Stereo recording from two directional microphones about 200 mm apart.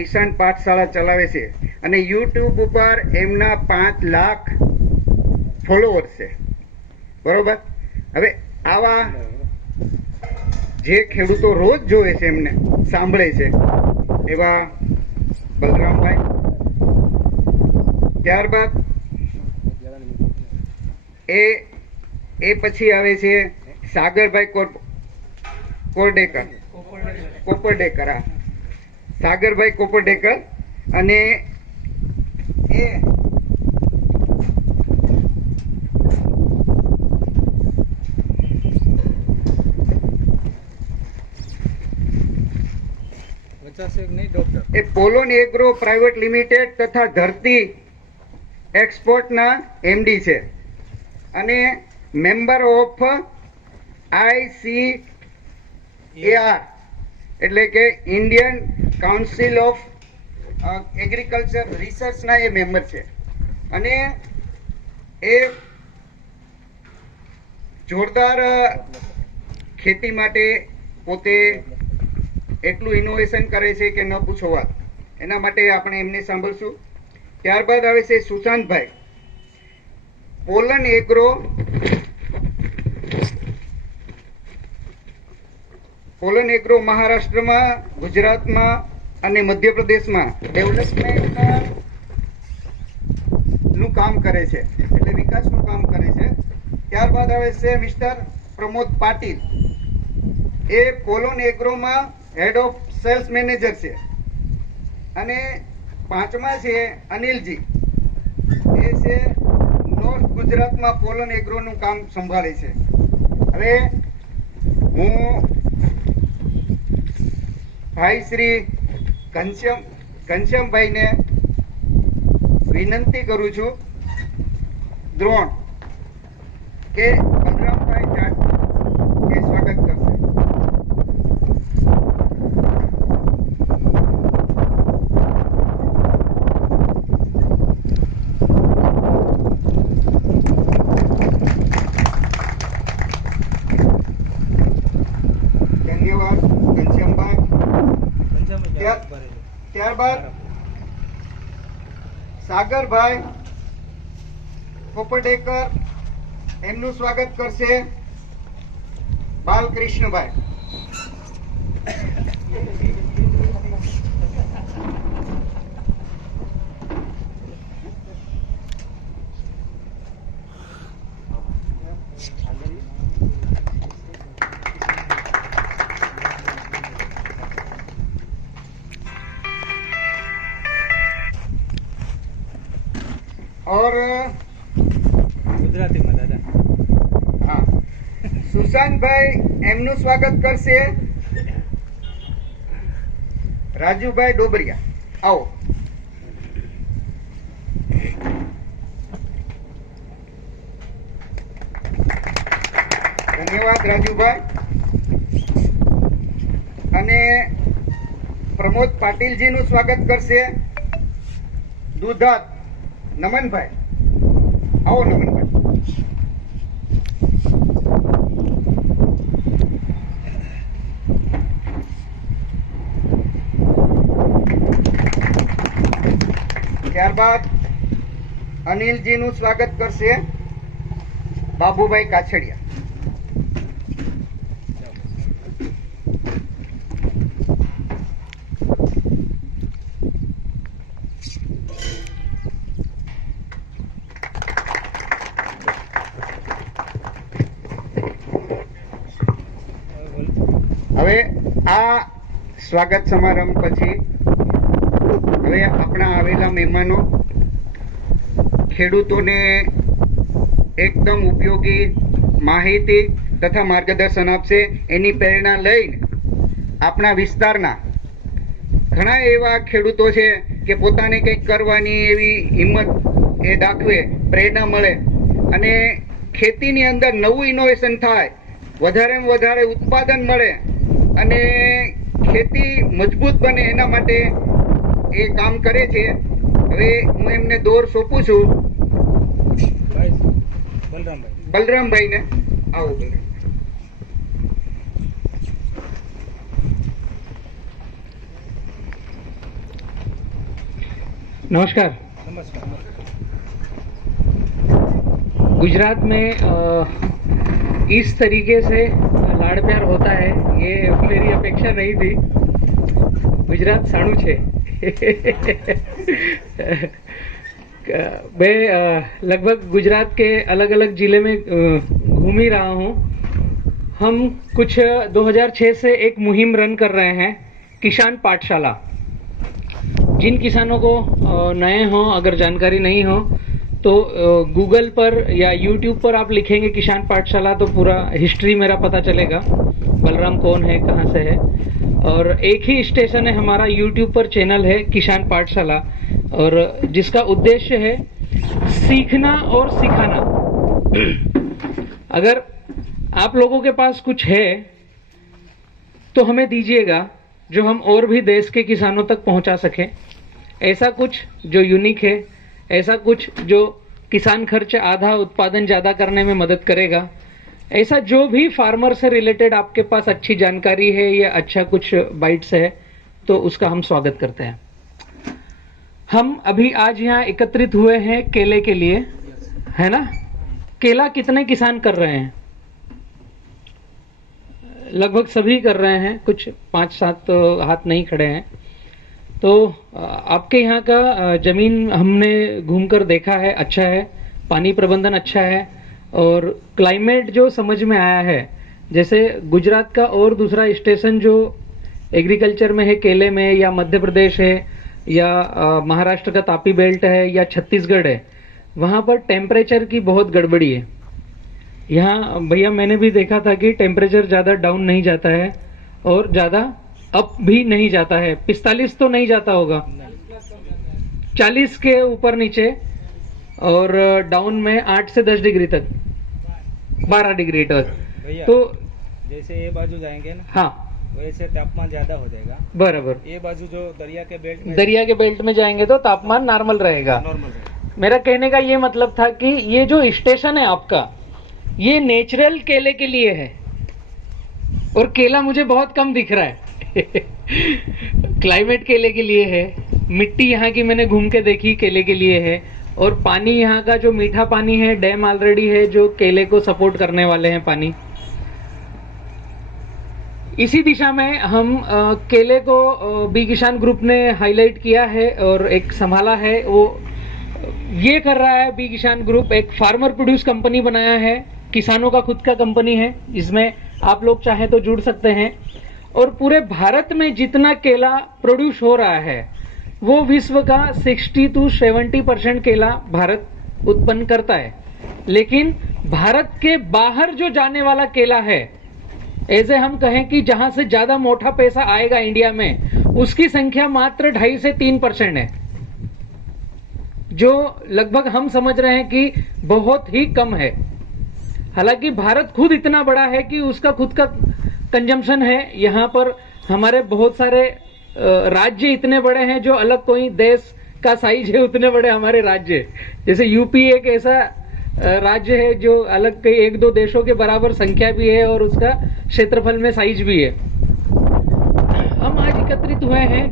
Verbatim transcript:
નિશાન પાઠશાળા ચલાવે છે અને યુટ્યુબ ઉપર એમના પાંચ લાખ ફોલોવર્સ છે, બરોબર. હવે આવા જે ખેડૂતો રોજ જોવે છે, એમને સાંભળે છે, એવા બલરામભાઈ, ત્યારબાદ એ એ પછી આવે છે સાગરભાઈ કોરડેકર કોપરડેકર હા સાગરભાઈ કોપરડેકર અને એ એ પોલોન એગ્રો પ્રાઇવેટ લિમિટેડ તથા ધરતી એક્સપોર્ટના એમડી છે અને મેમ્બર ઓફ આઈસીએઆર એટલે કે Indian council of agriculture રિસર્ચના A member છે અને એ જોરદાર ખેતી માટે પોતે એટલું ઇનોવેશન કરે છે કે ન પૂછો વાત. એના માટે આપણે એમને સાંભળશું. ત્યારબાદ આવે છે સુશાંતભાઈ, પોલન એગ્રો પોલન એગ્રો મહારાષ્ટ્રમાં, ગુજરાતમાં અને મધ્યપ્રદેશમાં ડેવલપમેન્ટ નું કામ કરે છે, એટલે વિકાસનું કામ કરે છે. ત્યારબાદ આવે છે mister Pramod Patil, A pollen એગ્રોમાં head of sales manager છે. અને પાંચમા છે અનિલજી, એ છે નોર્થ ગુજરાતમાં પોલન એગ્રોનું કામ સંભાળે છે. હવે હું ભાઈ શ્રી ઘનશ્યામ ઘનશ્યામભાઈને વિનંતી કરું છું દ્રોણ કે બલરામભાઈ જાટ એ સ્વાગત કરશે. ત્યારબાદ સાગરભાઈ કોપરડેકર, એમનું સ્વાગત કરશે બાલકૃષ્ણભાઈ. और ગુજરાતીમાં દાદા હા સુશાંતભાઈ, એમનું સ્વાગત કરશે રાજુભાઈ ડોબરિયા. આવો. ધન્યવાદ રાજુભાઈ. અને પ્રમોદ પાટીલજી નું સ્વાગત કરશે દુધાત નમનભાઈ. આવો નમનભાઈ. ત્યારબાદ અનિલજી નું સ્વાગત કરશે બાબુભાઈ કાછડિયા. હવે આ સ્વાગત સમારંભ પછી હવે આપણા આવેલા મહેમાનો ખેડૂતોને એકદમ ઉપયોગી માહિતી તથા માર્ગદર્શન આપશે. એની પ્રેરણા લઈને આપણા વિસ્તારના ઘણા એવા ખેડૂતો છે કે પોતાને કંઈક કરવાની એવી હિંમત એ દાખવે, પ્રેરણા મળે અને ખેતીની અંદર નવું ઇનોવેશન થાય વધારેમાં વધારે ઉત્પાદન મળે અને ખેતી મજબૂત બને એના માટે એ કામ કરે છે. હવે હું એમને દોર સોંપું છું બલરામભાઈ ને. આવો બલરામ. नमस्कार. नमस्कार. गुजरात में आ, इस तरीके से लाड़ प्यार होता है ये मेरी अपेक्षा नहीं थी. गुजरात साणु छे. मैं लगभग गुजरात के अलग अलग जिले में घूम ही रहा हूँ. हम कुछ दो हज़ार छह से एक मुहिम रन कर रहे हैं, किसान पाठशाला. जिन किसानों को नए हों, अगर जानकारी नहीं हो तो गूगल पर या यूट्यूब पर आप लिखेंगे किसान पाठशाला तो पूरा हिस्ट्री मेरा पता चलेगा, बलराम कौन है, कहाँ से है. और एक ही स्टेशन है हमारा, यूट्यूब पर चैनल है किसान पाठशाला, और जिसका उद्देश्य है सीखना और सिखाना. अगर आप लोगों के पास कुछ है तो हमें दीजिएगा, जो हम और भी देश के किसानों तक पहुंचा सकें. ऐसा कुछ जो यूनिक है, ऐसा कुछ जो किसान खर्च आधा उत्पादन ज़्यादा करने में मदद करेगा, ऐसा जो भी फार्मर से रिलेटेड आपके पास अच्छी जानकारी है या अच्छा कुछ बाइट्स है तो उसका हम स्वागत करते हैं. हम अभी आज यहाँ एकत्रित हुए हैं केले के लिए, है ना. केला कितने किसान कर रहे हैं? लगभग सभी कर रहे हैं, कुछ पाँच सात हाथ नहीं खड़े हैं. तो आपके यहाँ का ज़मीन हमने घूमकर देखा है, अच्छा है, पानी प्रबंधन अच्छा है, और क्लाइमेट जो समझ में आया है, जैसे गुजरात का और दूसरा स्टेशन जो एग्रीकल्चर में है केले में, या मध्य प्रदेश है, या महाराष्ट्र का तापी बेल्ट है, या छत्तीसगढ़ है, वहाँ पर टेम्परेचर की बहुत गड़बड़ी है. यहाँ भैया मैंने भी देखा था कि टेम्परेचर ज़्यादा डाउन नहीं जाता है और ज़्यादा अप भी नहीं जाता है. पिस्तालीस तो नहीं जाता होगा, चालीस के ऊपर नीचे, और डाउन में आठ से दस डिग्री तक, बारह डिग्री तक. तो जैसे ये बाजू जाएंगे ना, हाँ, वैसे तापमान ज्यादा हो जाएगा. बराबर. ये बाजू जो दरिया के बेल्ट में दरिया के बेल्ट में जाएंगे तो तापमान नॉर्मल रहेगा. नॉर्मल. मेरा कहने का ये मतलब था कि ये जो स्टेशन है आपका, ये नेचुरल केले के लिए है, और केला मुझे बहुत कम दिख रहा है. क्लाइमेट केले के लिए है, मिट्टी यहाँ की मैंने घूम के देखी केले के लिए है, और पानी यहाँ का जो मीठा पानी है, डैम ऑलरेडी है जो केले को सपोर्ट करने वाले हैं पानी. इसी दिशा में हम आ, केले को बी किसान ग्रुप ने हाईलाइट किया है और एक संभाला है. वो ये कर रहा है बी किसान ग्रुप, एक फार्मर प्रोड्यूस कंपनी बनाया है, किसानों का खुद का कंपनी है. इसमें आप लोग चाहें तो जुड़ सकते हैं. और पूरे भारत में जितना केला प्रोड्यूस हो रहा है वो विश्व का साठ टू सत्तर परसेंट केला भारत उत्पन्न करता है. लेकिन भारत के बाहर जो जाने वाला केला है, ऐसे हम कहें कि जहां से ज्यादा मोटा पैसा आएगा इंडिया में, उसकी संख्या मात्र ढाई से तीन परसेंट है, जो लगभग हम समझ रहे हैं कि बहुत ही कम है. हालांकि भारत खुद इतना बड़ा है कि उसका खुद का कंजम्पशन है. यहाँ पर हमारे बहुत सारे राज्य इतने बड़े हैं जो अलग कोई देश का साइज है उतने बड़े हमारे राज्य. जैसे यूपी एक ऐसा राज्य है जो अलग कई एक दो देशों के बराबर संख्या भी है और उसका क्षेत्रफल में साइज भी है. हम आज एकत्रित हुए हैं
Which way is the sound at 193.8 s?
45° left (ahead or behind).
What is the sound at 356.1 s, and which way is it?
A man's voice, 50° left (ahead or behind).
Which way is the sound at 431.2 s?
40° right (ahead or behind).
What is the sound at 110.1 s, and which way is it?
Speech, 50° left (ahead or behind).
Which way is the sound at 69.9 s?
60° left (ahead or behind).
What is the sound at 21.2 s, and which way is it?
Speech, 55° left (ahead or behind).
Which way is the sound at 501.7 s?
55° left (ahead or behind).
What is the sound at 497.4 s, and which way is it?
A woman's voice, 55° left (ahead or behind).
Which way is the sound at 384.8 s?
45° left (ahead or behind).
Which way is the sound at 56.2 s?
55° left (ahead or behind).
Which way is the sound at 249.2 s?
45° left (ahead or behind).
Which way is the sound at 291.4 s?
55° left (ahead or behind).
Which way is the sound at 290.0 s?
40° right (ahead or behind).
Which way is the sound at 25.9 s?
55° left (ahead or behind).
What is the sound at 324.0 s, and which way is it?
Speech, 50° left (ahead or behind).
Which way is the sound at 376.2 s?
55° left (ahead or behind).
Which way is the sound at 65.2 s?
55° left (ahead or behind).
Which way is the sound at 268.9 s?
55° left (ahead or behind).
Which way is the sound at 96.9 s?
50° left (ahead or behind).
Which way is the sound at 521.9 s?
50° left (ahead or behind).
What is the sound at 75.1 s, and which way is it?
A man's voice, 55° left (ahead or behind).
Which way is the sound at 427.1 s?
45° left (ahead or behind).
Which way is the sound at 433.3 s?
40° right (ahead or behind).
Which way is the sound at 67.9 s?
60° left (ahead or behind).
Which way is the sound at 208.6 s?
45° left (ahead or behind).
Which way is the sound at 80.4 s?
55° left (ahead or behind).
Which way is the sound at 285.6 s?
55° left (ahead or behind).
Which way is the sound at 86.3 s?
55° left (ahead or behind).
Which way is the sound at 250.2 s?
45° right (ahead or behind).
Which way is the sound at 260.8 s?
55° left (ahead or behind).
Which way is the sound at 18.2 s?
55° left (ahead or behind).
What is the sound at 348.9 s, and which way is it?
A man's voice, 50° left (ahead or behind).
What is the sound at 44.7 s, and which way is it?
Speech, 55° left (ahead or behind).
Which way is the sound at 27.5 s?
55° left (ahead or behind).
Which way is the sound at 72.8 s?
55° left (ahead or behind).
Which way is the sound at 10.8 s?
45° left (ahead or behind).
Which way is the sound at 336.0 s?
45° left (ahead or behind).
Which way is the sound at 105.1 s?
50° left (ahead or behind).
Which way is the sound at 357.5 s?
50° left (ahead or behind).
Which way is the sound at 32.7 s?
60° left (ahead or behind).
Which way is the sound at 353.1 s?
45° left (ahead or behind).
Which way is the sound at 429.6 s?
40° right (ahead or behind).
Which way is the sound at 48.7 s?
55° left (ahead or behind).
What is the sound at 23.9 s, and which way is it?
A man's voice, 55° left (ahead or behind).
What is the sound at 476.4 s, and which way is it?
A woman's voice, 55° left (ahead or behind).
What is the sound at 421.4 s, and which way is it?
Speech, 55° left (ahead or behind).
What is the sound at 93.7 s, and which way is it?
Speech, 55° left (ahead or behind).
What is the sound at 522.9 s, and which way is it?
Speech, 50° left (ahead or behind).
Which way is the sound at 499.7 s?
55° left (ahead or behind).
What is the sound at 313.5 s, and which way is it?
Speech, 50° left (ahead or behind).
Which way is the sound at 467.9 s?
50° left (ahead or behind).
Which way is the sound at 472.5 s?
35° left (ahead or behind).